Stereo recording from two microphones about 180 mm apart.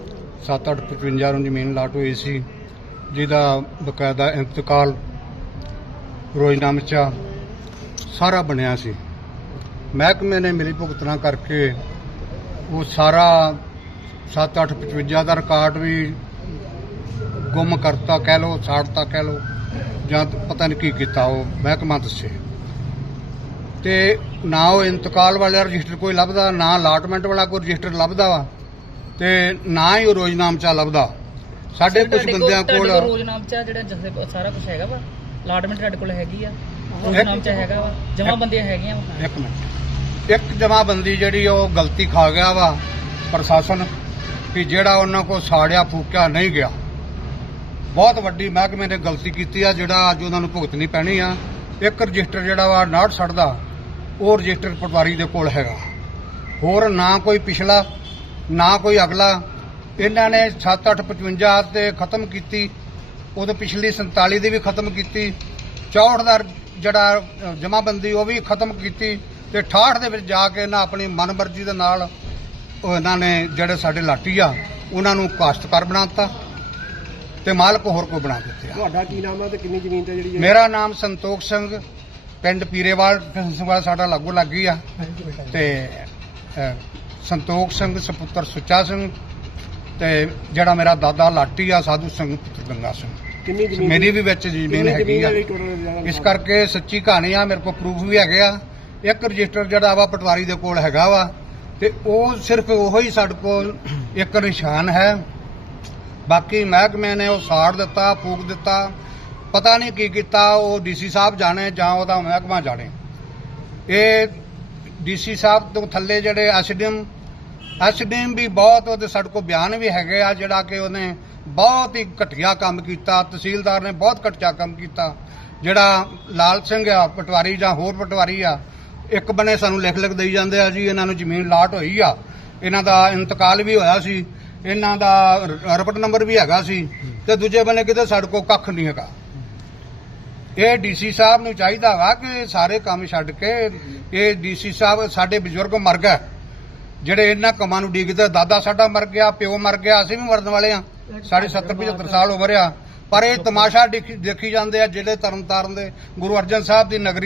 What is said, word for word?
ਸੱਤ ਅੱਠ ਪਚਵੰਜਾ ਨੂੰ ਜ਼ਮੀਨ ਲਾਟ ਹੋਈ ਸੀ, ਜਿਹਦਾ ਬਕਾਇਦਾ ਇੰਤਕਾਲ ਰੋਜ਼ਨਾਮੇ 'ਚ ਸਾਰਾ ਬਣਿਆ ਸੀ। ਮਹਿਕਮੇ ਨੇ ਮਿਲੀ ਭੁਗਤਣਾ ਕਰਕੇ ਉਹ ਸਾਰਾ ਸੱਤ ਅੱਠ ਪਚਵੰਜਾ ਦਾ ਰਿਕਾਰਡ ਵੀ ਗੁੰਮ ਕਰਤਾ ਕਹਿ ਲਓ, ਸਾੜਤਾ ਕਹਿ ਲਓ, ਜਾਂ ਪਤਾ ਨਹੀਂ ਕੀ ਕੀਤਾ ਉਹ ਮਹਿਕਮਾ ਦੱਸੇ। ਤੇ ਨਾ ਉਹ ਇੰਤਕਾਲ ਵਾਲਾ ਰਜਿਸਟਰ ਕੋਈ ਲੱਭਦਾ, ਨਾ ਅਲਾਟਮੈਂਟ ਵਾਲਾ ਕੋਈ ਰਜਿਸਟਰ ਲੱਭਦਾ ਵਾ, ਤੇ ਨਾ ਹੀ ਉਹ ਰੋਜ਼ਨਾਮਚਾ ਲੱਭਦਾ। ਸਾਡੇ ਕੁਝ ਬੰਦਿਆਂ ਕੋਲ ਰੋਜ਼ਨਾਮਚਾ ਜਿਹੜਾ ਸਾਰਾ ਕੁਝ ਹੈਗਾ ਵਾ, ਅਲਾਟਮੈਂਟ ਸਾਡੇ ਕੋਲ ਹੈਗੀ ਆ, ਰੋਜ਼ਨਾਮਚਾ ਹੈਗਾ ਵਾ, ਜਮਾਬੰਦੀਆਂ ਹੈਗੀਆਂ ਵਾ। ਇੱਕ ਮਿੰਟ, ਇੱਕ ਜਮਾਬੰਦੀ ਜਿਹੜੀ ਉਹ ਗਲਤੀ ਖਾ ਗਿਆ ਵਾ ਪ੍ਰਸ਼ਾਸਨ, ਕਿ ਜਿਹੜਾ ਉਹਨਾਂ ਕੋਲ ਸਾੜਿਆ ਫੂਕਿਆ ਨਹੀਂ ਗਿਆ। ਬਹੁਤ ਵੱਡੀ ਮਹਿਕਮੇ ਨੇ ਗਲਤੀ ਕੀਤੀ ਆ, ਜਿਹੜਾ ਅੱਜ ਉਹਨਾਂ ਨੂੰ ਭੁਗਤਣੀ ਪੈਣੀ ਆ। ਇੱਕ ਰਜਿਸਟਰ ਜਿਹੜਾ ਵਾ ਨਾਟ ਸੜਦਾ, ਉਹ ਰਜਿਸਟਰ ਪਟਵਾਰੀ ਦੇ ਕੋਲ ਹੈਗਾ, ਹੋਰ ਨਾ ਕੋਈ ਪਿਛਲਾ ਨਾ ਕੋਈ ਅਗਲਾ। ਇਹਨਾਂ ਨੇ ਸੱਤ ਅੱਠ ਪਚਵੰਜਾ ਤੇ ਖਤਮ ਕੀਤੀ, ਉਦੋਂ ਪਿਛਲੀ ਸੰਤਾਲੀ ਦੀ ਵੀ ਖਤਮ ਕੀਤੀ, ਚੌਂਹਠ ਦਾ ਜਿਹੜਾ ਜਮਾਬੰਦੀ ਉਹ ਵੀ ਖਤਮ ਕੀਤੀ, ਤੇ ਅਠਾਹਠ ਦੇ ਵਿੱਚ ਜਾ ਕੇ ਇਹਨਾਂ ਆਪਣੀ ਮਨਮਰਜ਼ੀ ਦੇ ਨਾਲ ਇਹਨਾਂ ਨੇ ਜਿਹੜੇ ਸਾਡੇ ਲਾਟੀ ਆ ਉਹਨਾਂ ਨੂੰ ਕਾਸ਼ਤਕਾਰ ਬਣਾ ਦਿੱਤਾ ਤੇ ਮਾਲਕ ਹੋਰ ਕੋਈ ਬਣਾ ਦਿੱਤੇ। ਤੁਹਾਡਾ ਕੀ ਨਾਮ ਹੈ ਤੇ ਕਿੰਨੀ ਜ਼ਮੀਨ ਤੇ ਜਿਹੜੀ? ਮੇਰਾ ਨਾਮ ਸੰਤੋਖ ਸਿੰਘ, ਪਿੰਡ ਪੀਰੇਵਾਲ ਵਾਲਾ ਸਾਡਾ ਲਾਗੋ ਲੱਗੀ ਆ, ਤੇ ਸੰਤੋਖ ਸਿੰਘ ਸਪੁੱਤਰ ਸੁੱਚਾ ਸਿੰਘ, ਤੇ ਜਿਹੜਾ ਮੇਰਾ ਦਾਦਾ ਲਾਟੀ ਆ ਸਾਧੂ ਸਿੰਘ ਪੁੱਤਰ ਗੰਗਾ ਸਿੰਘ। ਕਿੰਨੀ ਜ਼ਮੀਨ? ਮੇਰੀ ਵੀ ਵਿੱਚ ਜ਼ਮੀਨ ਹੈਗੀ ਆ, ਇਸ ਕਰਕੇ ਸੱਚੀ ਕਹਾਣੀ ਆ, ਮੇਰੇ ਕੋਲ ਪ੍ਰੂਫ ਵੀ ਹੈਗੇ ਆ। ਇੱਕ ਰਜਿਸਟਰ ਜਿਹੜਾ ਵਾ ਪਟਵਾਰੀ ਦੇ ਕੋਲ ਹੈਗਾ ਵਾ, ਤੇ ਉਹ ਸਿਰਫ ਉਹੋ ਹੀ ਸਾਡੇ ਕੋਲ ਇੱਕ ਨਿਸ਼ਾਨ ਹੈ, ਬਾਕੀ ਮਹਿਕਮੇ ਨੇ ਉਹ ਸਾੜ ਦਿੱਤਾ, ਫੂਕ ਦਿੱਤਾ, ਪਤਾ ਨਹੀਂ ਕੀ ਕੀਤਾ। ਉਹ ਡੀਸੀ ਸਾਹਿਬ ਜਾਣੇ ਜਾਂ ਉਹਦਾ ਮਹਿਕਮਾ ਜਾਣੇ। ਇਹ ਡੀਸੀ ਸਾਹਿਬ ਤੋਂ ਥੱਲੇ ਜਿਹੜੇ ਐਸਡੀਐਮ ਐਸਡੀਐਮ ਵੀ ਬਹੁਤ, ਉਹਦੇ ਸਾਡੇ ਕੋਲ ਬਿਆਨ ਵੀ ਹੈਗੇ ਆ, ਜਿਹੜਾ ਕਿ ਉਹਨੇ ਬਹੁਤ ਹੀ ਘਟੀਆ ਕੰਮ ਕੀਤਾ। ਤਹਿਸੀਲਦਾਰ ਨੇ ਬਹੁਤ ਘਟੀਆ ਕੰਮ ਕੀਤਾ। ਜਿਹੜਾ ਲਾਲ ਸਿੰਘ ਆ ਪਟਵਾਰੀ ਜਾਂ ਹੋਰ ਪਟਵਾਰੀ ਆ, ਇੱਕ ਬਣੇ ਸਾਨੂੰ ਲਿਖ ਲਿਖ ਦੇਈ ਜਾਂਦੇ ਆ ਜੀ ਇਹਨਾਂ ਨੂੰ ਜ਼ਮੀਨ ਲਾਟ ਹੋਈ ਆ, ਇਹਨਾਂ ਦਾ ਇੰਤਕਾਲ ਵੀ ਹੋਇਆ ਸੀ, ਇਹਨਾਂ ਦਾ ਰਪਟ ਨੰਬਰ ਵੀ ਹੈਗਾ ਸੀ, ਤੇ ਦੂਜੇ ਬੰਨੇ ਕਿਤੇ ਸਾਡੇ ਕੋਲ ਕੱਖ ਨਹੀਂ ਹੈਗਾ। ਇਹ ਡੀਸੀ ਸਾਹਿਬ ਨੂੰ ਚਾਹੀਦਾ ਵਾ ਕਿ ਸਾਰੇ ਕੰਮ ਛੱਡ ਕੇ, ਇਹ ਡੀਸੀ ਸਾਹਿਬ ਸਾਡੇ ਬਜ਼ੁਰਗ ਮਰ ਗਏ ਜਿਹੜੇ ਇਹਨਾਂ ਕੰਮਾਂ ਨੂੰ ਡੀਕਦੇ। ਦਾਦਾ ਸਾਡਾ ਮਰ ਗਿਆ, ਪਿਓ ਮਰ ਗਿਆ, ਅਸੀਂ ਵੀ ਮਰਨ ਵਾਲੇ ਆ, ਸਾਡੀ ਸੱਤਰ ਪਝੱਤਰ ਸਾਲ ਉਮਰ ਆ, ਪਰ ਇਹ ਤਮਾਸ਼ਾ ਦੇਖੀ ਜਾਂਦੇ ਆ ਜਿਹੜੇ ਤਰਨਤਾਰਨ ਦੇ ਗੁਰੂ ਅਰਜਨ ਸਾਹਿਬ ਦੀ ਨਗਰੀ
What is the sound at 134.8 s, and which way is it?
A man's voice, 10° right (ahead or behind).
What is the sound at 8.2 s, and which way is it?
Speech, centre (ahead or behind).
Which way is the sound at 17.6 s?
5° right (ahead or behind).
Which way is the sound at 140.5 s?
5° right (ahead or behind).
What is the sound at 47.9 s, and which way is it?
A man's voice, 10° right (ahead or behind).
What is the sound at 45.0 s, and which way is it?
A man's voice, 5° right (ahead or behind).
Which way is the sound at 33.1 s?
40° right (ahead or behind).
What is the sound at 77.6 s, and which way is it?
A man's voice, 5° right (ahead or behind).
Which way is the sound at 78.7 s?
55° right (ahead or behind).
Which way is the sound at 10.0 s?
10° right (ahead or behind).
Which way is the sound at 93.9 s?
Centre (ahead or behind).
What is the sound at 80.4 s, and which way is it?
A man's voice, centre (ahead or behind).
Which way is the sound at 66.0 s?
Centre (ahead or behind).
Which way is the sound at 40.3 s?
Centre (ahead or behind).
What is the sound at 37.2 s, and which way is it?
Speech, 45° right (ahead or behind).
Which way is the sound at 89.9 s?
5° right (ahead or behind).